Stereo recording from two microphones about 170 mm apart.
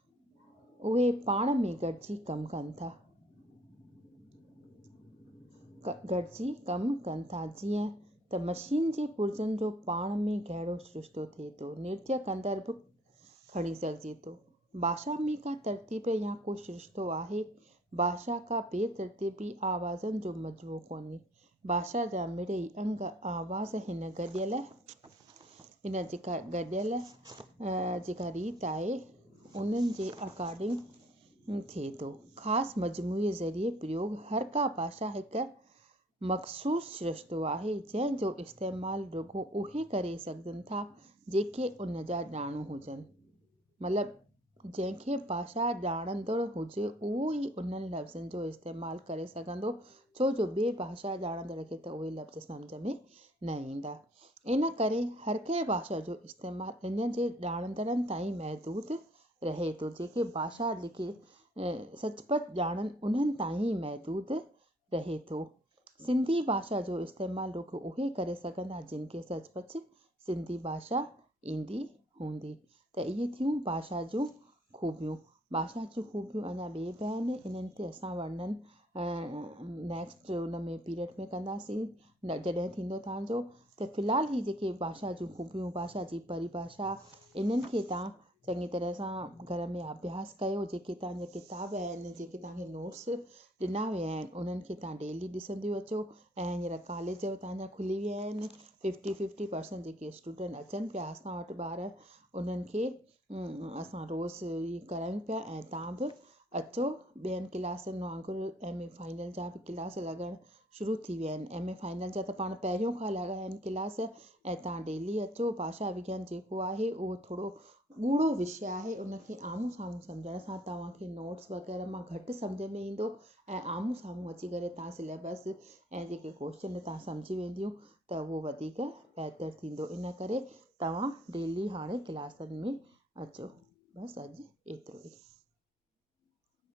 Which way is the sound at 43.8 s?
40° right (ahead or behind).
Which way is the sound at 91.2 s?
40° right (ahead or behind).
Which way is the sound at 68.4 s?
35° right (ahead or behind).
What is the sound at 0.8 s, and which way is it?
Speech, 40° right (ahead or behind).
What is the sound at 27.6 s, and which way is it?
A woman's voice, 40° right (ahead or behind).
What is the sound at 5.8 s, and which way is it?
Speech, 40° right (ahead or behind).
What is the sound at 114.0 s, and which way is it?
Speech, 40° right (ahead or behind).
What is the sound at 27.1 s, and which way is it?
Speech, 25° right (ahead or behind).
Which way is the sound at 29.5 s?
30° right (ahead or behind).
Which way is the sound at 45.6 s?
35° right (ahead or behind).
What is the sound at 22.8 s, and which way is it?
A woman's voice, 45° right (ahead or behind).